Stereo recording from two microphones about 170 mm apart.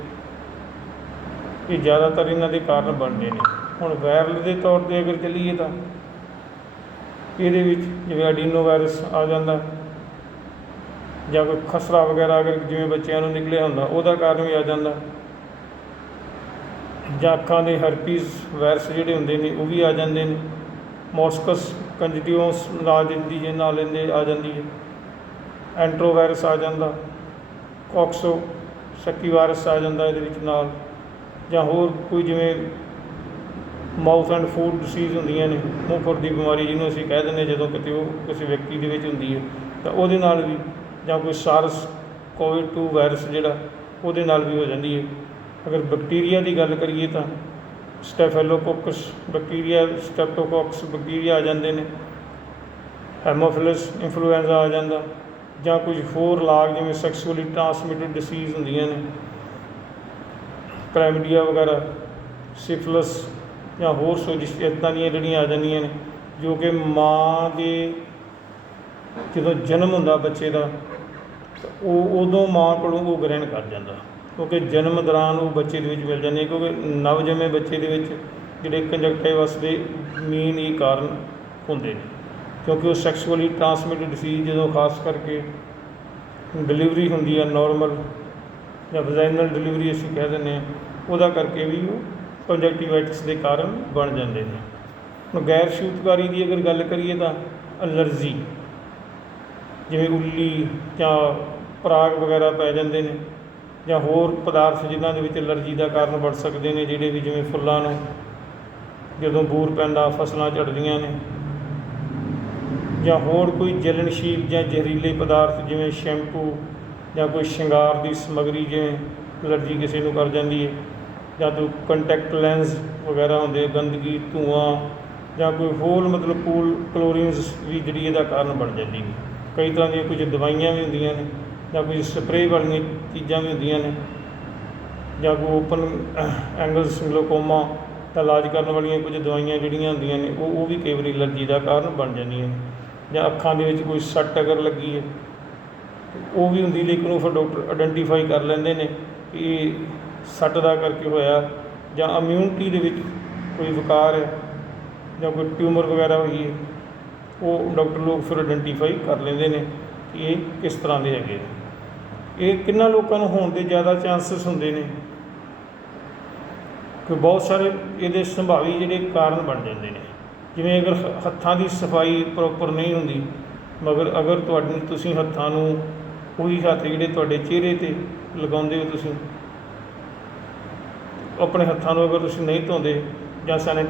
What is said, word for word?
ਇਹ ਜ਼ਿਆਦਾਤਰ ਇਹਨਾਂ ਦੇ ਕਾਰਨ ਬਣਦੇ ਨੇ। ਹੁਣ ਵਾਇਰਲ ਦੇ ਤੌਰ 'ਤੇ ਅਗਰ ਚੱਲੀਏ ਤਾਂ ਇਹਦੇ ਵਿੱਚ ਜਿਵੇਂ ਐਡੀਨੋ ਵਾਇਰਸ ਆ ਜਾਂਦਾ, ਜਾਂ ਕੋਈ ਖਸਰਾ ਵਗੈਰਾ ਅਗਰ ਜਿਵੇਂ ਬੱਚਿਆਂ ਨੂੰ ਨਿਕਲਿਆ ਹੁੰਦਾ ਉਹਦਾ ਕਾਰਨ ਵੀ ਆ ਜਾਂਦਾ, ਜਾਂ ਅੱਖਾਂ ਦੇ ਹਰਪੀਸ ਵਾਇਰਸ ਜਿਹੜੇ ਹੁੰਦੇ ਨੇ ਉਹ ਵੀ ਆ ਜਾਂਦੇ ਨੇ। ਮੋਸਕਸ ਕੰਜਟਿਊਸ ਲਾ ਦਿੰਦੀ ਜੇ ਨਾਲ ਲੈਂਦੇ ਆ ਜਾਂਦੀ ਹੈ। ਐਂਟਰੋ ਵਾਇਰਸ ਆ ਜਾਂਦਾ, ਕੋਕਸੋ ਸੱਕੀ ਵਾਇਰਸ ਆ ਜਾਂਦਾ ਇਹਦੇ ਵਿੱਚ ਨਾਲ, ਜਾਂ ਹੋਰ ਕੋਈ ਜਿਵੇਂ ਮਾਊਥ ਐਂਡ ਫੂਡ ਡਿਸੀਜ਼ ਹੁੰਦੀਆਂ ਨੇ, ਮੂੰਹ ਖੁਰ ਦੀ ਬਿਮਾਰੀ ਜਿਹਨੂੰ ਅਸੀਂ ਕਹਿ ਦਿੰਦੇ ਜਦੋਂ ਕਿਤੇ ਉਹ ਕਿਸੇ ਵਿਅਕਤੀ ਦੇ ਵਿੱਚ ਹੁੰਦੀ ਹੈ ਤਾਂ ਉਹਦੇ ਨਾਲ ਵੀ, ਜਾਂ ਕੋਈ ਸਾਰਸ ਕੋਵਿਡ ਟੂ ਵਾਇਰਸ ਜਿਹੜਾ ਉਹਦੇ ਨਾਲ ਵੀ ਹੋ ਜਾਂਦੀ ਹੈ। ਅਗਰ ਬੈਕਟੀਰੀਆ ਦੀ ਗੱਲ ਕਰੀਏ ਤਾਂ ਸਟੈਫੈਲੋਕੋਕਸ ਬੈਕਟੀਰੀਆ, ਸਟੈਪਟੋਕੋਕਸ ਬੈਕਟੀਰੀਆ ਆ ਜਾਂਦੇ ਨੇ, ਹੈਮੋਫਿਲਸ ਇਨਫਲੂਐਂਜ਼ਾ ਆ ਜਾਂਦਾ, ਜਾਂ ਕੁਝ ਹੋਰ ਲਾਗ ਜਿਵੇਂ ਸੈਕਸੂਅਲੀ ਟਰਾਂਸਮਿਟਡ ਡਿਸੀਜ਼ ਹੁੰਦੀਆਂ ਨੇ, ਕਲੈਮੀਡੀਆ ਵਗੈਰਾ, ਸਿਫਿਲਿਸ ਜਾਂ ਹੋਰ ਸੋਜਿਸ਼ ਇੱਦਾਂ ਦੀਆਂ ਜਿਹੜੀਆਂ ਆ ਜਾਂਦੀਆਂ ਨੇ, ਜੋ ਕਿ ਮਾਂ ਦੇ ਜਦੋਂ ਜਨਮ ਹੁੰਦਾ ਬੱਚੇ ਦਾ ਉਹ ਉਦੋਂ ਮਾਂ ਕੋਲੋਂ ਉਹ ਗ੍ਰਹਿਣ ਕਰ ਜਾਂਦਾ, ਕਿਉਂਕਿ ਜਨਮ ਦੌਰਾਨ ਉਹ ਬੱਚੇ ਦੇ ਵਿੱਚ ਮਿਲ ਜਾਂਦੀ ਹੈ। ਕਿਉਂਕਿ ਨਵਜੰਮੇ ਬੱਚੇ ਦੇ ਵਿੱਚ ਜਿਹੜੇ ਕੰਜਕਟਿਵਸ ਦੇ ਮੇਨ ਇਹ ਕਾਰਨ ਹੁੰਦੇ ਨੇ, ਕਿਉਂਕਿ ਉਹ ਸੈਕਸੂਅਲੀ ਟਰਾਂਸਮਿਟਡ ਡਿਸੀਜ਼ ਜਦੋਂ ਖਾਸ ਕਰਕੇ ਡਿਲੀਵਰੀ ਹੁੰਦੀ ਹੈ ਨੋਰਮਲ ਜਾਂ ਵਜਾਈਨਲ ਡਿਲੀਵਰੀ ਅਸੀਂ ਕਹਿ ਦਿੰਦੇ ਹਾਂ, ਉਹਦਾ ਕਰਕੇ ਵੀ ਉਹ ਕੰਜਕਟਿਵਾਈਟਿਸ ਦੇ ਕਾਰਨ ਬਣ ਜਾਂਦੇ ਨੇ। ਹੁਣ ਗੈਰ ਛੂਤਕਾਰੀ ਦੀ ਅਗਰ ਗੱਲ ਕਰੀਏ ਤਾਂ ਐਲਰਜੀ, ਜਿਵੇਂ ਉੱਲੀ ਜਾਂ ਪਰਾਗ ਵਗੈਰਾ ਪੈ ਜਾਂਦੇ ਨੇ, ਜਾਂ ਹੋਰ ਪਦਾਰਥ ਜਿਨ੍ਹਾਂ ਦੇ ਵਿੱਚ ਐਲਰਜੀ ਦਾ ਕਾਰਨ ਬਣ ਸਕਦੇ ਨੇ, ਜਿਹੜੇ ਵੀ ਜਿਵੇਂ ਫੁੱਲਾਂ ਨੂੰ ਜਦੋਂ ਬੂਰ ਪੈਂਦਾ ਫਸਲਾਂ ਝੜਦੀਆਂ ਨੇ, ਜਾਂ ਹੋਰ ਕੋਈ ਜਲਣਸ਼ੀਲ ਜਾਂ ਜ਼ਹਿਰੀਲੇ ਪਦਾਰਥ ਜਿਵੇਂ ਸ਼ੈਂਪੂ ਜਾਂ ਕੋਈ ਸ਼ਿੰਗਾਰ ਦੀ ਸਮੱਗਰੀ ਜਿਵੇਂ ਐਲਰਜੀ ਕਿਸੇ ਨੂੰ ਕਰ ਜਾਂਦੀ ਹੈ, ਜਾਂ ਕੋਈ ਕੰਟੈਕਟ ਲੈਂਸ ਵਗੈਰਾ ਹੁੰਦੇ, ਗੰਦਗੀ, ਧੂੰਆਂ, ਜਾਂ ਕੋਈ ਹੋਰ ਮਤਲਬ ਪੂਲ ਕਲੋਰੀਨਸ ਵੀ ਜਿਹੜੀ ਇਹਦਾ ਕਾਰਨ ਬਣ ਜਾਂਦੀ ਨੇ। ਕਈ ਤਰ੍ਹਾਂ ਦੀਆਂ ਕੁਝ ਦਵਾਈਆਂ ਵੀ ਹੁੰਦੀਆਂ ਨੇ, ਜਾਂ ਕੁਝ ਸਪਰੇਅ ਵਾਲੀਆਂ ਚੀਜ਼ਾਂ ਵੀ ਹੁੰਦੀਆਂ ਨੇ, ਜਾਂ ਕੋਈ ਓਪਨ ਐਂਗਲਸ ਗਲੋਕੋਮਾ ਦਾ ਇਲਾਜ ਕਰਨ ਵਾਲੀਆਂ ਕੁਝ ਦਵਾਈਆਂ ਜਿਹੜੀਆਂ ਹੁੰਦੀਆਂ ਨੇ ਉਹ ਉਹ ਵੀ ਕਈ ਵਾਰੀ ਐਲਰਜੀ ਦਾ ਕਾਰਨ ਬਣ ਜਾਂਦੀਆਂ ਨੇ। ਜਾਂ ਅੱਖਾਂ ਦੇ ਵਿੱਚ ਕੋਈ ਸੱਟ ਅਗਰ ਲੱਗੀ ਹੈ ਉਹ ਵੀ ਹੁੰਦੀ, ਲੇਕਿਨ ਉਹ ਫਿਰ ਡਾਕਟਰ ਆਇਡੈਂਟੀਫਾਈ ਕਰ ਲੈਂਦੇ ਨੇ ਕਿ ਇਹ ਸੱਟ ਦਾ ਕਰਕੇ ਹੋਇਆ, ਜਾਂ ਇਮਿਊਨਿਟੀ ਦੇ ਵਿੱਚ ਕੋਈ ਵਿਕਾਰ ਹੈ, ਜਾਂ ਕੋਈ ਟਿਊਮਰ ਵਗੈਰਾ ਹੋਈ ਹੈ, ਉਹ ਡਾਕਟਰ ਲੋਕ ਫਿਰ ਆਇਡੈਂਟੀਫਾਈ ਕਰ ਲੈਂਦੇ ਨੇ ਕਿ ਇਹ ਕਿਸ ਤਰ੍ਹਾਂ ਦੇ ਹੈਗੇ ਨੇ। ਇਹ ਕਿੰਨਾ ਲੋਕਾਂ ਨੂੰ ਹੋਣ ਦੇ ਜ਼ਿਆਦਾ ਚਾਂਸਿਸ ਹੁੰਦੇ ਨੇ ਕਿ ਬਹੁਤ ਸਾਰੇ ਇਹਦੇ ਸੰਭਾਵੀ ਜਿਹੜੇ ਕਾਰਨ ਬਣ ਜਾਂਦੇ ਨੇ। ਜਿਵੇਂ ਅਗਰ ਹੱਥਾਂ ਦੀ ਸਫਾਈ ਪ੍ਰੋਪਰ ਨਹੀਂ ਹੁੰਦੀ, ਮਗਰ ਅਗਰ ਤੁਹਾਡੀ ਤੁਸੀਂ ਹੱਥਾਂ ਨੂੰ ਉਹੀ ਹੱਥ ਜਿਹੜੇ ਤੁਹਾਡੇ ਚਿਹਰੇ 'ਤੇ ਲਗਾਉਂਦੇ ਹੋ, ਤੁਸੀਂ ਆਪਣੇ ਹੱਥਾਂ ਨੂੰ ਅਗਰ ਤੁਸੀਂ ਨਹੀਂ ਧੋਂਦੇ ਜਾਂ ਸੈਨੀਟਾਈਜ਼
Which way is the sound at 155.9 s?
35° left (ahead or behind).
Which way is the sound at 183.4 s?
35° left (ahead or behind).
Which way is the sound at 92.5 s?
35° left (ahead or behind).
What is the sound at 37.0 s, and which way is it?
A man's voice, 35° left (ahead or behind).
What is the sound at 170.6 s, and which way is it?
A man's voice, 35° left (ahead or behind).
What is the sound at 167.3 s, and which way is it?
A man's voice, 35° left (ahead or behind).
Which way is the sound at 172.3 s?
5° right (ahead or behind).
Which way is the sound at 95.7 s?
40° left (ahead or behind).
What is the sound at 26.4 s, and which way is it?
A man's voice, 35° left (ahead or behind).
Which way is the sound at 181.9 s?
5° right (ahead or behind).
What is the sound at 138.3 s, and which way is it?
A man's voice, 35° left (ahead or behind).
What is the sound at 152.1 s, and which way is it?
Speech, centre (ahead or behind).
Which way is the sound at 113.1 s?
5° right (ahead or behind).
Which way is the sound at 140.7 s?
35° left (ahead or behind).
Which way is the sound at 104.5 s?
35° left (ahead or behind).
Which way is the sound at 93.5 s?
5° right (ahead or behind).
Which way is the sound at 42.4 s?
35° left (ahead or behind).